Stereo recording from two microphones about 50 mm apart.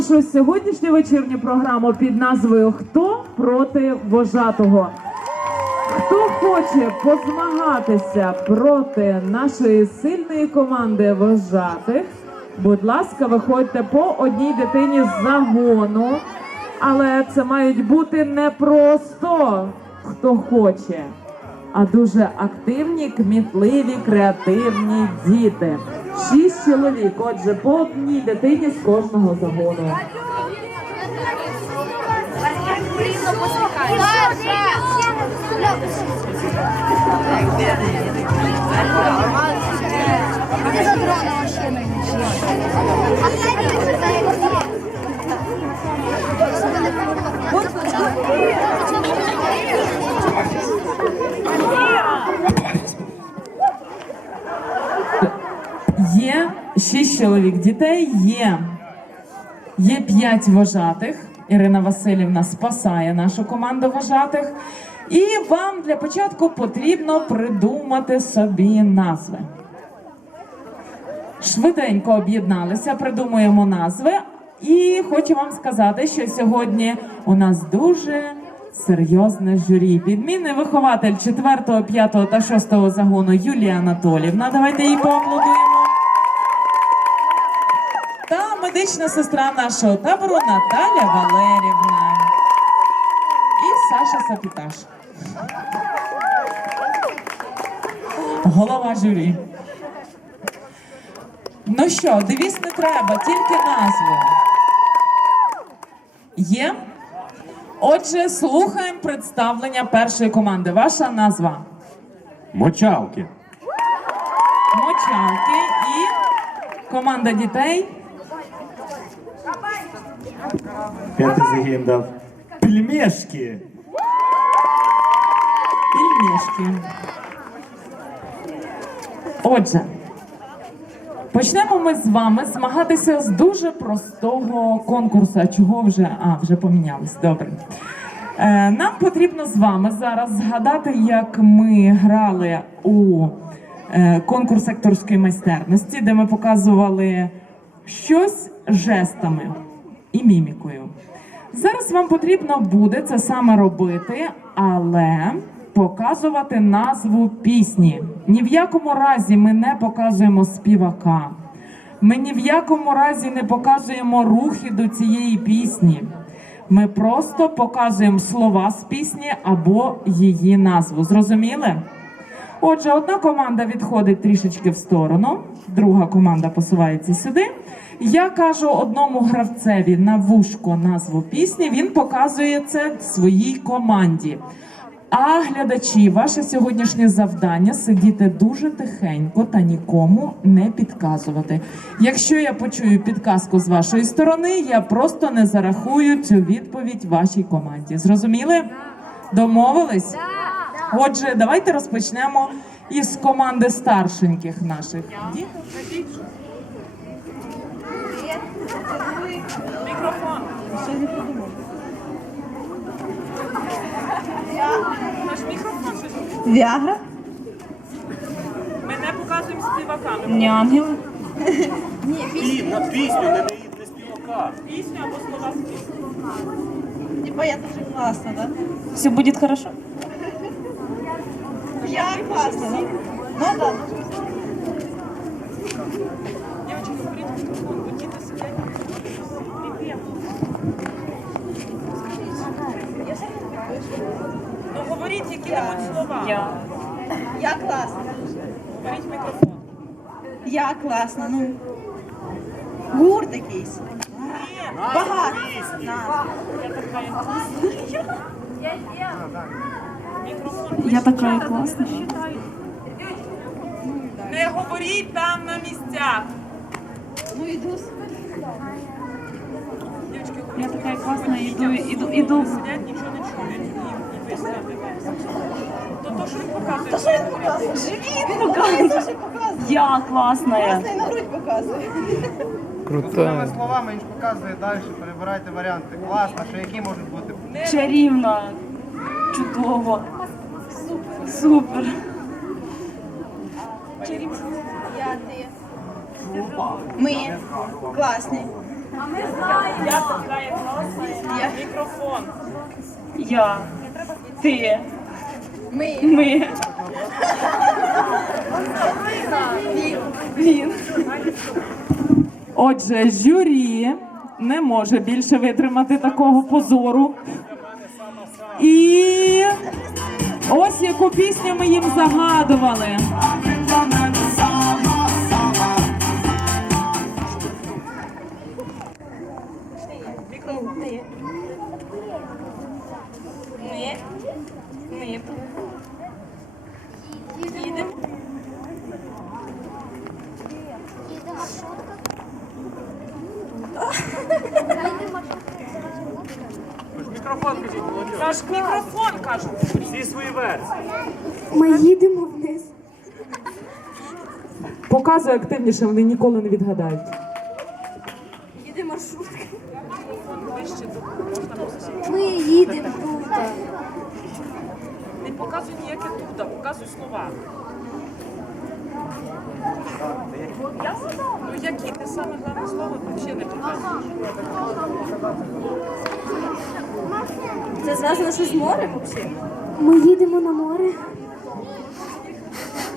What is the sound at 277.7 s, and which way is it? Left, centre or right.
Speech, centre.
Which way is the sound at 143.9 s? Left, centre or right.
Left.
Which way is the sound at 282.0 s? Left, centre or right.
Left.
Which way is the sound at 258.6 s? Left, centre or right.
Left.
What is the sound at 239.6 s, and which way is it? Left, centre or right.
Vehicle, left.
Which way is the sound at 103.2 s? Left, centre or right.
Left.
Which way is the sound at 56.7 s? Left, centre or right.
Left.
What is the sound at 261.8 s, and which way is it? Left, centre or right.
A woman's voice, left.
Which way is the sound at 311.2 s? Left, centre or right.
Left.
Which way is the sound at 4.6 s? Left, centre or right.
Left.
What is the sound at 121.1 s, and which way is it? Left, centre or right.
Speech, left.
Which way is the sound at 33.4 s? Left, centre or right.
Centre.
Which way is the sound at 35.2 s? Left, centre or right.
Centre.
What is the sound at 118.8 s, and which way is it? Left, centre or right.
Chatter, centre.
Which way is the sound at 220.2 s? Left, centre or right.
Centre.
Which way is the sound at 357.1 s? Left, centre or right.
Left.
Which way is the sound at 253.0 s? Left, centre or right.
Centre.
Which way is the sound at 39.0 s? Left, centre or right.
Centre.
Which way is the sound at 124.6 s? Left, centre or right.
Centre.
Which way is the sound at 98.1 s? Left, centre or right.
Centre.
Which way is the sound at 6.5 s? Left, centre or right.
Centre.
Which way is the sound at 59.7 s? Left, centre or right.
Left.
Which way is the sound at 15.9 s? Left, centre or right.
Centre.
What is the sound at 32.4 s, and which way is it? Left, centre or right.
Chatter, centre.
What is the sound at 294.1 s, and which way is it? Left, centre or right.
Speech, centre.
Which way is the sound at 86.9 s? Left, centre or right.
Left.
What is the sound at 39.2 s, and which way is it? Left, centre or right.
Speech, right.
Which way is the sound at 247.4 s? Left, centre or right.
Centre.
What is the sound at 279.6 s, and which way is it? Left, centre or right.
Speech, centre.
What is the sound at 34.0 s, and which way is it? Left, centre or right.
Music, centre.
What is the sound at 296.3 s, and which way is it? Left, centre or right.
A woman's voice, left.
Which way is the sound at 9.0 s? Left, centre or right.
Centre.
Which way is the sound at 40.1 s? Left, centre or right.
Centre.